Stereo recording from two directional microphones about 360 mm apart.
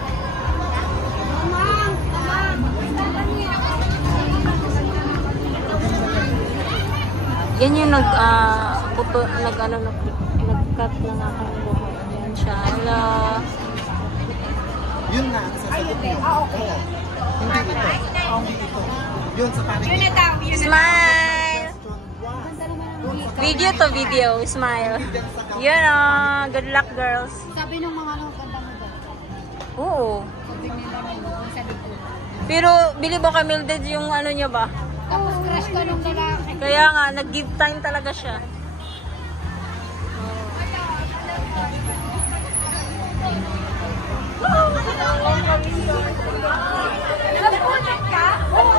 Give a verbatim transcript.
Yan yung nag, uh, buto, nag, ano, nag, nag-cut ng aking buhok. Yan siya. Hello. Yun na, sasagot mo. Ah, okay. Hindi ito. Hindi ito. Yun sa panig. Yun na daw. Smile! Video to video. Smile. Yun o. Oh, good luck, girls. Sabi ng mga ano, ganda mo ba? Oo. Sabi nila mo, sabi ko. Pero, bili ba ka Mildred yung ano niya ba? Tapos crush ko nung lalaki. Kaya nga, nag-give time talaga siya. Oh.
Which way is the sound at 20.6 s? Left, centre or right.
Centre.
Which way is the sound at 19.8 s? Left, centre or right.
Left.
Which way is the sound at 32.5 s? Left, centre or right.
Centre.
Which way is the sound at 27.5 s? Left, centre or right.
Left.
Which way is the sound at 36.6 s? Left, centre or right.
Centre.